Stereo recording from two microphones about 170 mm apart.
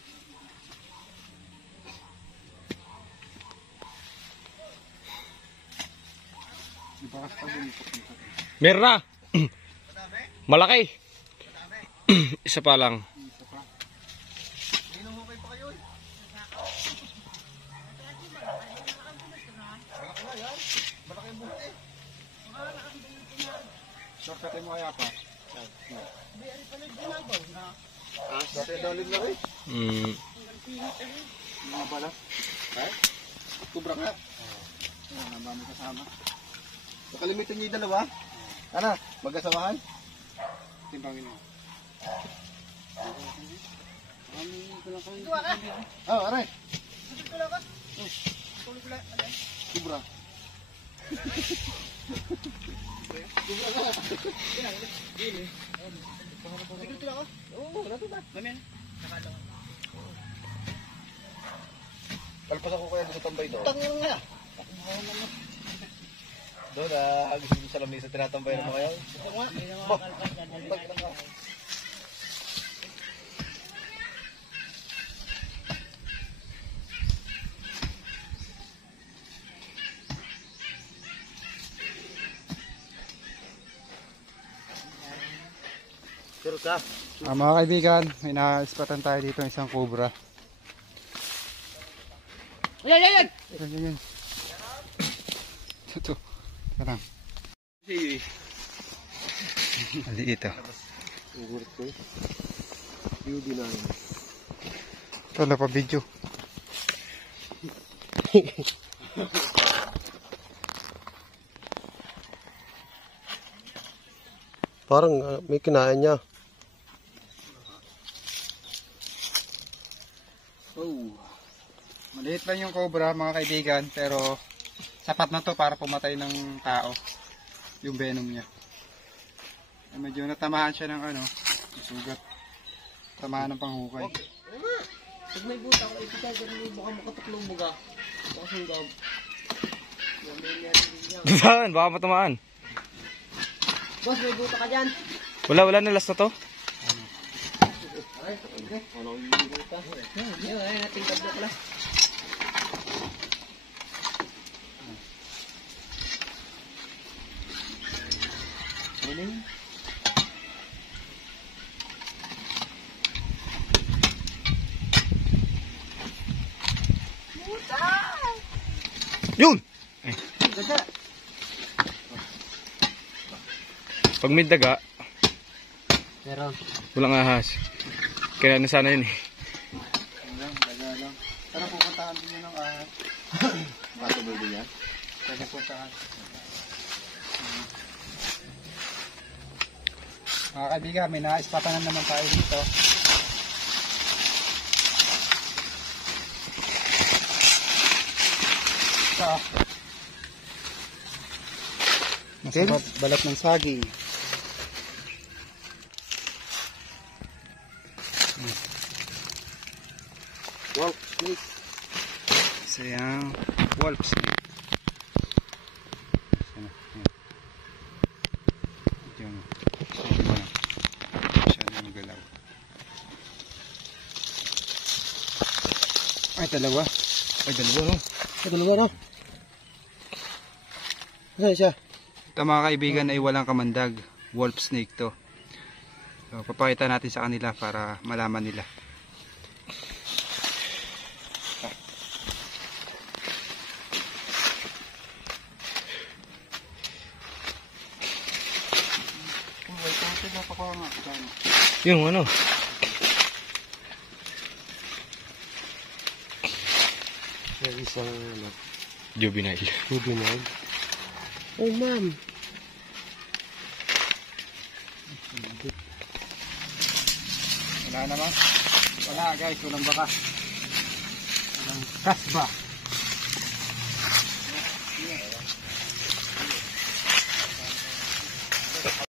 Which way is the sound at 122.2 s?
Centre (ahead or behind).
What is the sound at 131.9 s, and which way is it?
Speech, centre (ahead or behind).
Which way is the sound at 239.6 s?
Centre (ahead or behind).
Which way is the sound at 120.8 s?
20° left (ahead or behind).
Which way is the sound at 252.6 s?
Centre (ahead or behind).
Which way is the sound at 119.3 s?
15° right (ahead or behind).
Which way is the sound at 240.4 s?
Centre (ahead or behind).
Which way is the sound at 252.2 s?
25° right (ahead or behind).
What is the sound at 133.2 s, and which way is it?
Speech, centre (ahead or behind).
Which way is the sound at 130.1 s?
Centre (ahead or behind).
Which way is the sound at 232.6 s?
Centre (ahead or behind).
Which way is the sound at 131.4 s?
10° right (ahead or behind).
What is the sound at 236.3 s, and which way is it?
Speech, centre (ahead or behind).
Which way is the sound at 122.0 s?
15° right (ahead or behind).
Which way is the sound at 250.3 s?
5° right (ahead or behind).